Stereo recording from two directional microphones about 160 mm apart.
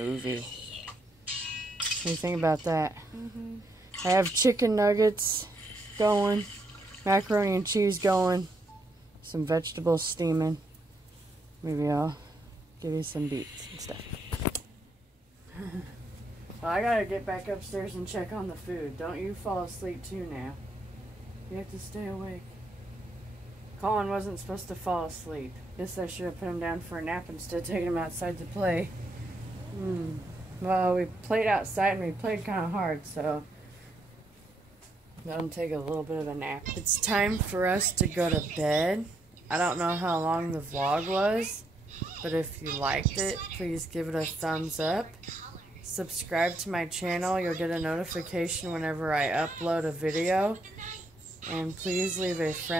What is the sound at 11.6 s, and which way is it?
Speech, 20° right (ahead or behind).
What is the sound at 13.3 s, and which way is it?
Speech, 25° right (ahead or behind).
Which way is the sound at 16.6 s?
Centre (ahead or behind).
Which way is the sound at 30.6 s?
10° right (ahead or behind).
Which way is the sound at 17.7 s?
5° left (ahead or behind).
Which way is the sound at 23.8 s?
5° right (ahead or behind).